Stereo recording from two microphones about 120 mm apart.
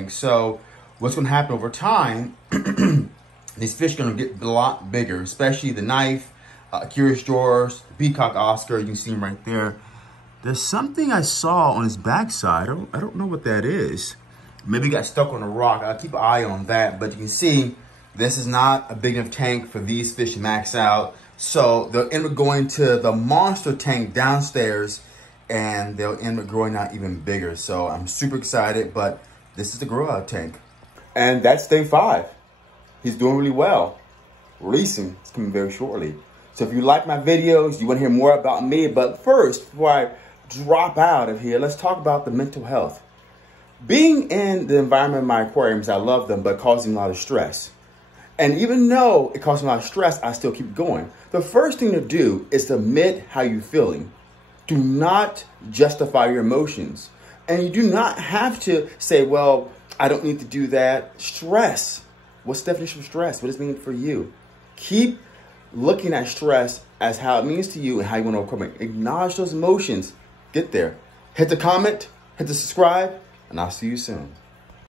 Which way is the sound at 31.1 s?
20° right (ahead or behind).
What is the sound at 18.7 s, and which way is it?
Speech, 15° left (ahead or behind).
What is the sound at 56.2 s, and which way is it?
Speech, 15° right (ahead or behind).